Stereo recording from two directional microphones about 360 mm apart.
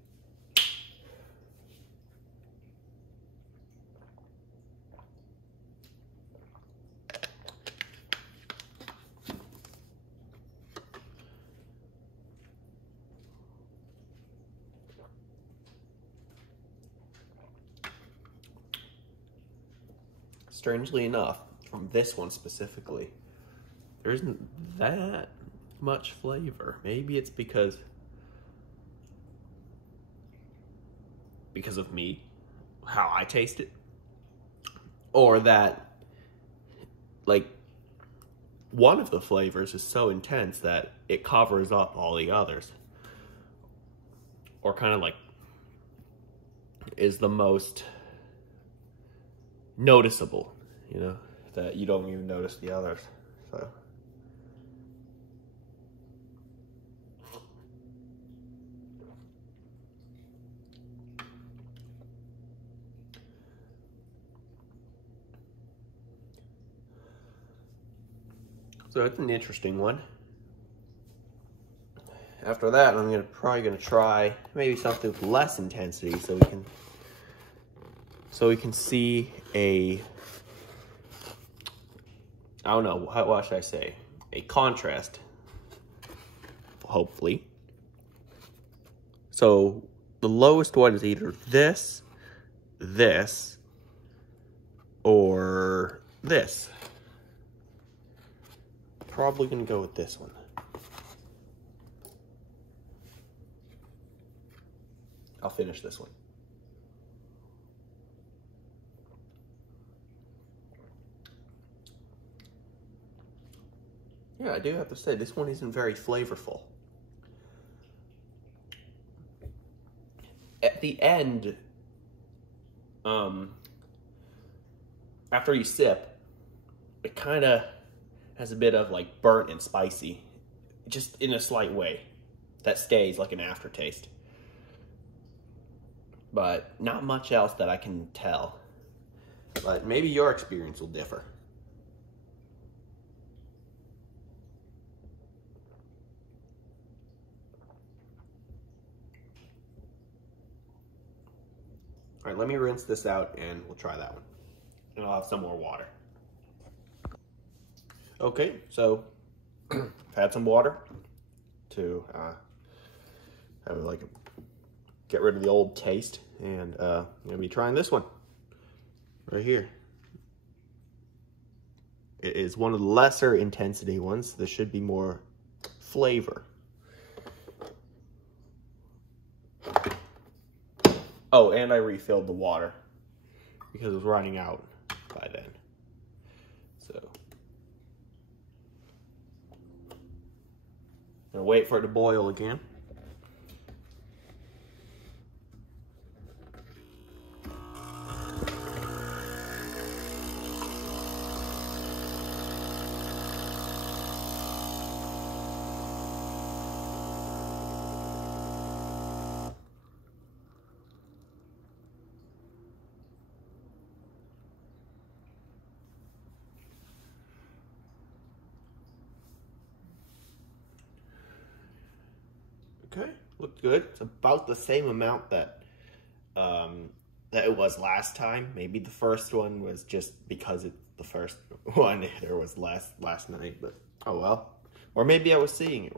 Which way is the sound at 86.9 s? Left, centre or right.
Centre.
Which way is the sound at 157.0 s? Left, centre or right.
Centre.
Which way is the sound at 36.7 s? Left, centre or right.
Centre.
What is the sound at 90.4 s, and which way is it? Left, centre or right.
Speech, centre.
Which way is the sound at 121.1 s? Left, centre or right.
Centre.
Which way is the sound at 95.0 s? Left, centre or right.
Centre.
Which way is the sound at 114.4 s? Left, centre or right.
Centre.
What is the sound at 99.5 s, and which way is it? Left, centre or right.
Speech, centre.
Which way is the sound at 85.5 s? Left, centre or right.
Centre.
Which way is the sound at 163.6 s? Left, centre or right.
Centre.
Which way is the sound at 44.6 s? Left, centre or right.
Centre.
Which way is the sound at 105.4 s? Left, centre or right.
Centre.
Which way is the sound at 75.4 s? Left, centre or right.
Right.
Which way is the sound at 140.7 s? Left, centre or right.
Right.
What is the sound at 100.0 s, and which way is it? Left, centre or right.
Speech, right.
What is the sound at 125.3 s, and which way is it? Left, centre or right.
Speech, centre.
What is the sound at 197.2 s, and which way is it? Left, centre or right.
Music, centre.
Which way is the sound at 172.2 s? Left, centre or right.
Centre.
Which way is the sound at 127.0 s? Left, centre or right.
Centre.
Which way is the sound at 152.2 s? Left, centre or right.
Centre.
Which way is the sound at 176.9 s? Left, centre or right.
Centre.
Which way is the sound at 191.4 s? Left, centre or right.
Centre.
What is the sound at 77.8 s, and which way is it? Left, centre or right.
Speech, centre.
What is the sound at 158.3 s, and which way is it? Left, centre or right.
Speech, centre.